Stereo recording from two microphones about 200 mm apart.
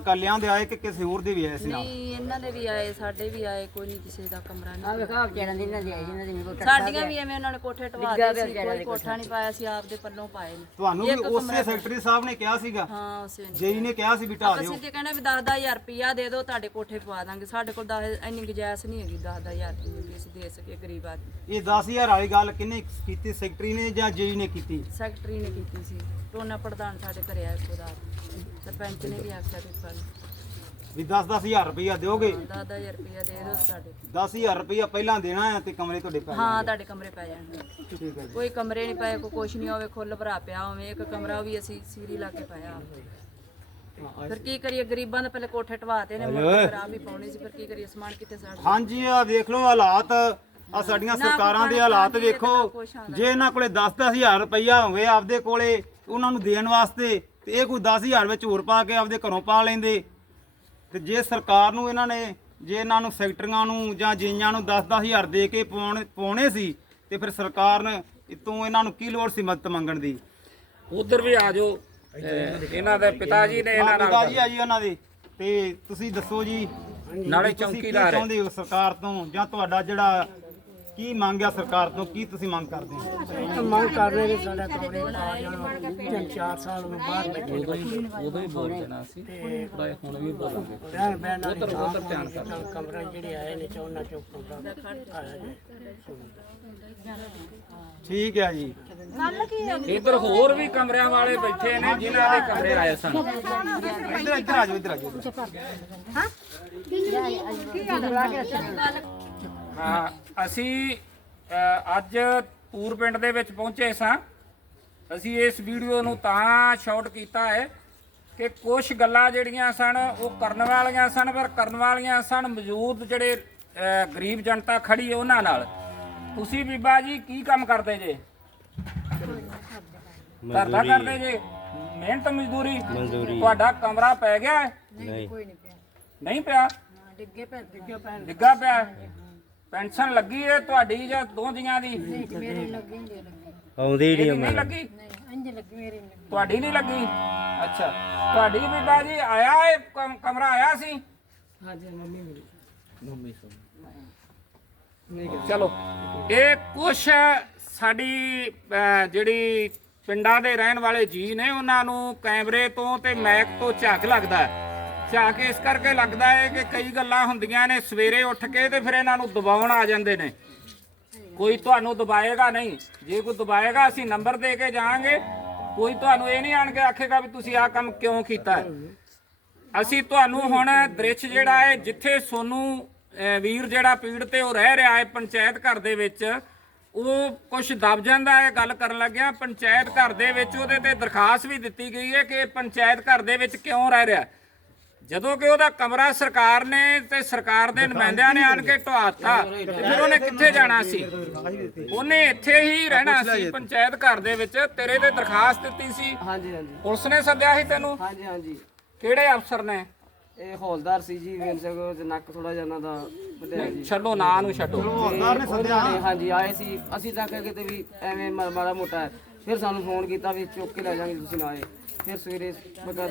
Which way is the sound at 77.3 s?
60° right (ahead or behind).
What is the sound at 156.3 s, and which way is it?
A man's voice, 10° left (ahead or behind).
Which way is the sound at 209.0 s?
5° right (ahead or behind).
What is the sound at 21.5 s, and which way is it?
Speech, 15° right (ahead or behind).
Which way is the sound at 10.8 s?
15° right (ahead or behind).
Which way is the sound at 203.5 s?
5° left (ahead or behind).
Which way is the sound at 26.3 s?
Centre (ahead or behind).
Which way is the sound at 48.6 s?
10° right (ahead or behind).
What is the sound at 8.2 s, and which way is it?
Speech, 10° left (ahead or behind).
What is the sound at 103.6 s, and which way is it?
Speech, 5° left (ahead or behind).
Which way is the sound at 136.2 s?
10° left (ahead or behind).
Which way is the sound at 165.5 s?
10° left (ahead or behind).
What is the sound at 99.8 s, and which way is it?
Speech, 55° right (ahead or behind).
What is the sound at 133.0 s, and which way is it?
Speech, 30° left (ahead or behind).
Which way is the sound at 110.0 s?
10° left (ahead or behind).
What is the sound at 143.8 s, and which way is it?
A man's voice, 40° left (ahead or behind).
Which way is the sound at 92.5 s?
Centre (ahead or behind).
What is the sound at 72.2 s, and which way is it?
A man's voice, 60° right (ahead or behind).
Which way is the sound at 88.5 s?
25° right (ahead or behind).